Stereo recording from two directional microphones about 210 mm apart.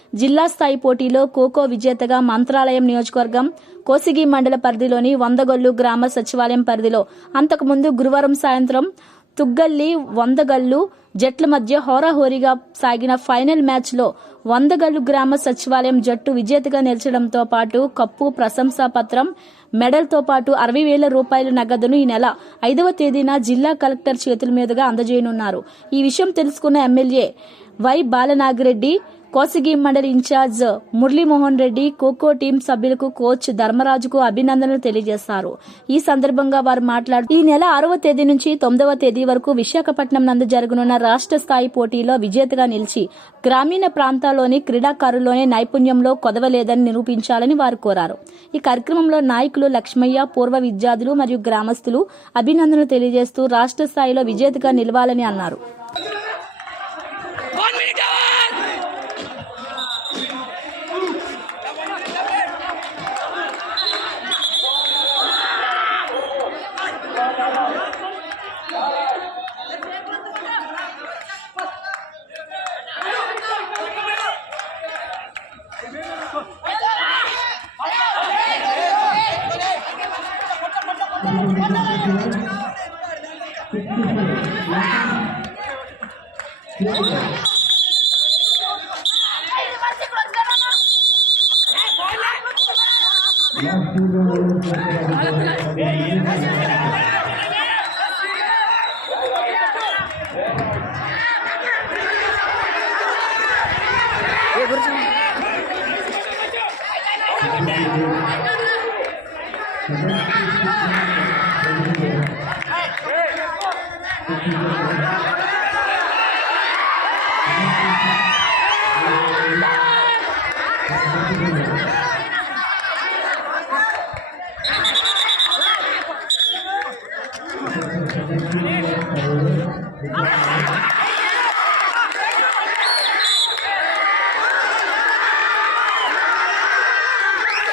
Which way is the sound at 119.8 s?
50° left (ahead or behind).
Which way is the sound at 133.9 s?
55° left (ahead or behind).